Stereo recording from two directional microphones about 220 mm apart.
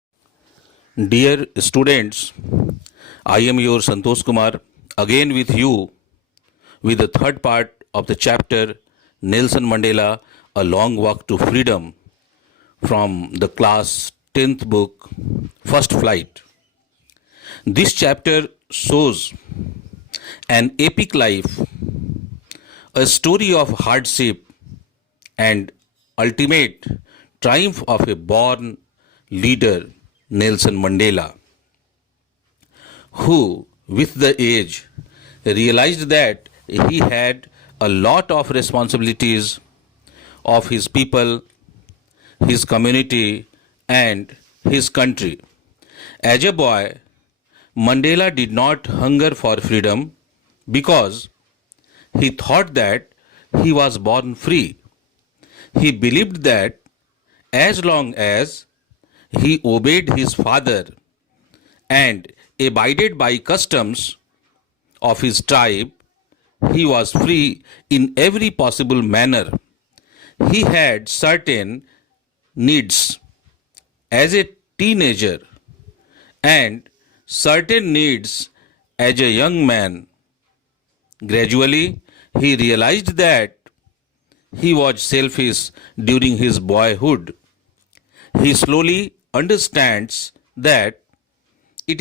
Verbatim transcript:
Dear students, I am your Santosh Kumar again with you with the third part of the chapter Nelson Mandela, A Long Walk to Freedom from the class tenth book, First Flight. This chapter shows an epic life, a story of hardship and ultimate triumph of a born leader, Nelson Mandela, who with the age realized that he had a lot of responsibilities of his people, his community and his country. As a boy, Mandela did not hunger for freedom because he thought that he was born free. He believed that as long as he obeyed his father and abided by customs of his tribe, he was free in every possible manner. He had certain needs as a teenager and certain needs as a young man. Gradually, he realized that he was selfish during his boyhood. He slowly understands that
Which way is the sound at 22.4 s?
45° left (ahead or behind).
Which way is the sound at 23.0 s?
45° left (ahead or behind).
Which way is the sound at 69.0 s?
45° left (ahead or behind).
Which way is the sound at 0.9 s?
40° left (ahead or behind).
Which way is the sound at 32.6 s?
45° left (ahead or behind).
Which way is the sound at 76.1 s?
45° left (ahead or behind).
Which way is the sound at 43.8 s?
45° left (ahead or behind).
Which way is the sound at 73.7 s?
45° left (ahead or behind).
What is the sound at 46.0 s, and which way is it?
Speech, 45° left (ahead or behind).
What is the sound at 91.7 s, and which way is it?
Clicking, 45° left (ahead or behind).